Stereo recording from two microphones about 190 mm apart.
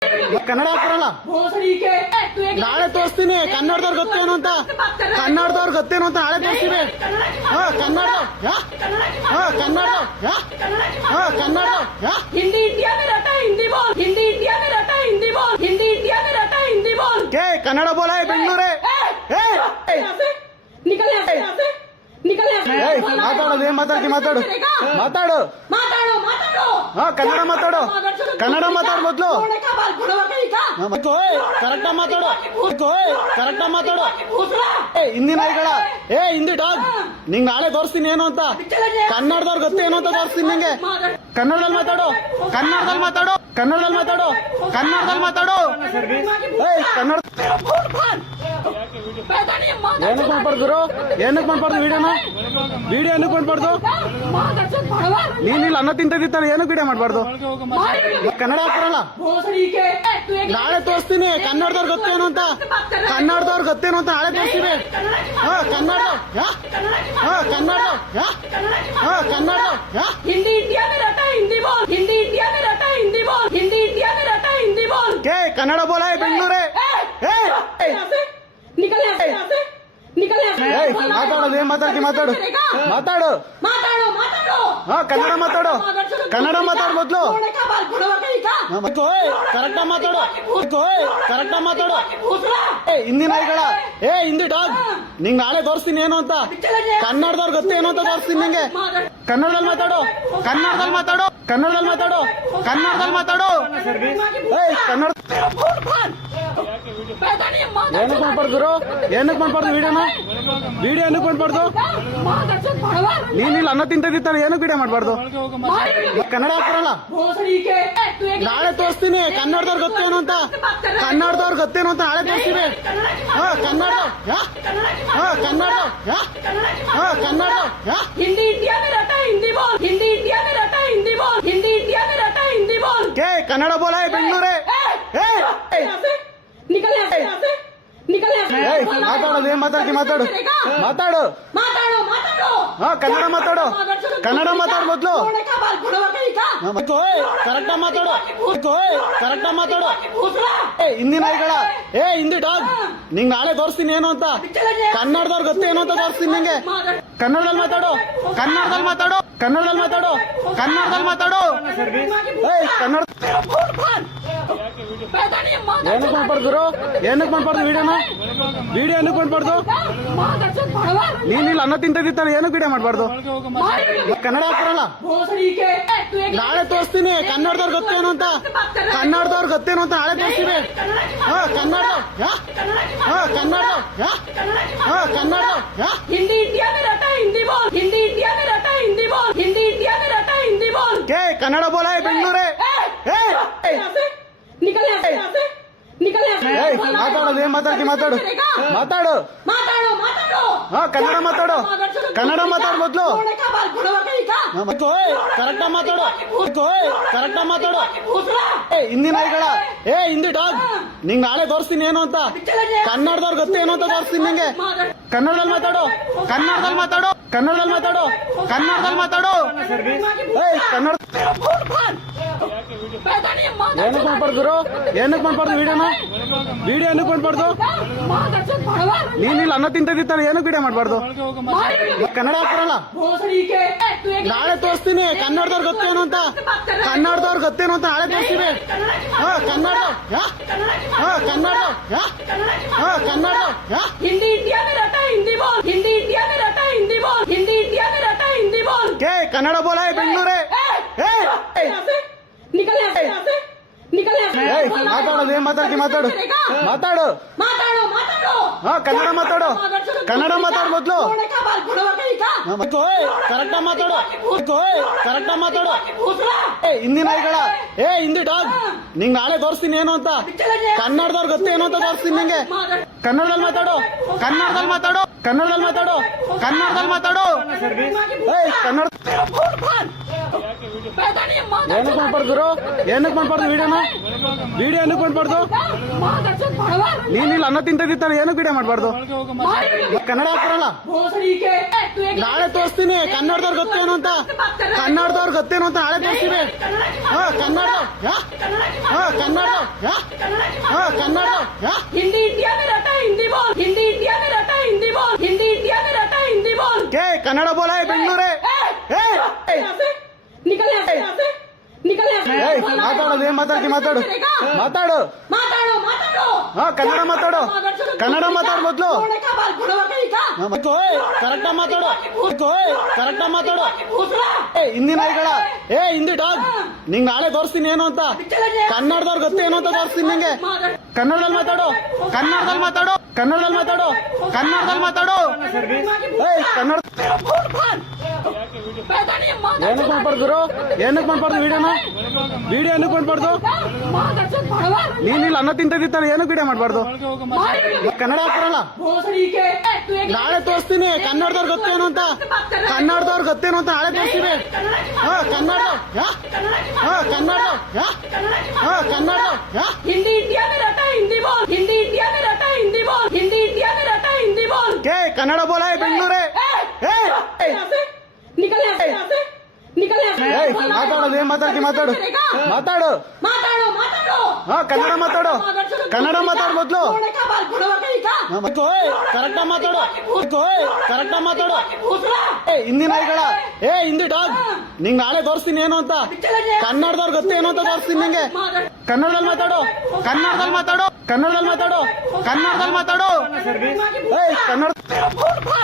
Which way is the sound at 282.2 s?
25° right (ahead or behind).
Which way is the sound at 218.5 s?
5° right (ahead or behind).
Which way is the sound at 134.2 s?
20° right (ahead or behind).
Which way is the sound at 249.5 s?
15° right (ahead or behind).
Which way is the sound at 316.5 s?
10° right (ahead or behind).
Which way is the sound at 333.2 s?
25° right (ahead or behind).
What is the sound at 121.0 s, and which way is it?
Speech, 15° right (ahead or behind).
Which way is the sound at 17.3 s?
15° right (ahead or behind).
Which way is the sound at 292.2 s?
25° right (ahead or behind).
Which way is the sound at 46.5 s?
25° right (ahead or behind).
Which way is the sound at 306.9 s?
15° right (ahead or behind).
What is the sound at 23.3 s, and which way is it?
Speech, 20° right (ahead or behind).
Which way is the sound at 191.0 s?
15° right (ahead or behind).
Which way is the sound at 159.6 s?
30° right (ahead or behind).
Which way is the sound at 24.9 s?
30° right (ahead or behind).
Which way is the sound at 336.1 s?
25° right (ahead or behind).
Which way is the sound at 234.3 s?
20° right (ahead or behind).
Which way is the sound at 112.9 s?
15° right (ahead or behind).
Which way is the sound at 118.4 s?
20° right (ahead or behind).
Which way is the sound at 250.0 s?
20° right (ahead or behind).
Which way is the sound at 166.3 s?
25° right (ahead or behind).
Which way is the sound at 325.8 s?
30° right (ahead or behind).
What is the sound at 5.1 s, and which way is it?
A woman's voice, 15° right (ahead or behind).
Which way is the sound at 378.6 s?
30° right (ahead or behind).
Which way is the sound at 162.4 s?
20° right (ahead or behind).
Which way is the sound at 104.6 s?
15° right (ahead or behind).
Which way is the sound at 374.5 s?
15° right (ahead or behind).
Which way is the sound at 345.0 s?
15° right (ahead or behind).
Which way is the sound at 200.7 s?
10° right (ahead or behind).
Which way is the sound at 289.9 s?
15° right (ahead or behind).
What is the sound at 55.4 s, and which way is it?
A man's voice, 15° right (ahead or behind).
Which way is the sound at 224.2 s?
25° right (ahead or behind).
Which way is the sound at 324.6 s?
15° right (ahead or behind).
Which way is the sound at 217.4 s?
25° right (ahead or behind).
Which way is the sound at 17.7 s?
10° right (ahead or behind).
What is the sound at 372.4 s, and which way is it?
Speech, 25° right (ahead or behind).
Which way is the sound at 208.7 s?
20° right (ahead or behind).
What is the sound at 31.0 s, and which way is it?
Speech, 30° right (ahead or behind).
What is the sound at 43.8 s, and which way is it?
Speech, 30° right (ahead or behind).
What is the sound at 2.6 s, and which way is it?
A woman's voice, 25° right (ahead or behind).